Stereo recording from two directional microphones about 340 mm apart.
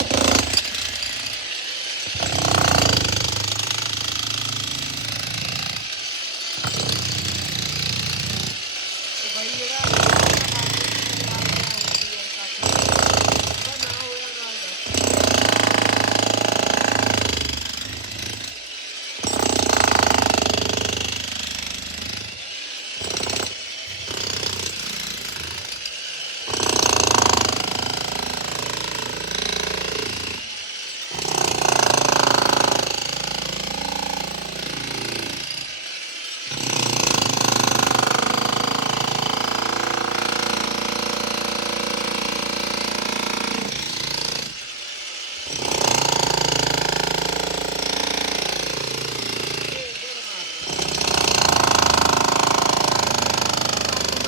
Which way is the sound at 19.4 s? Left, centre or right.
Right.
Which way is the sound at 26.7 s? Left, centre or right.
Right.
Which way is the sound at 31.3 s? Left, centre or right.
Right.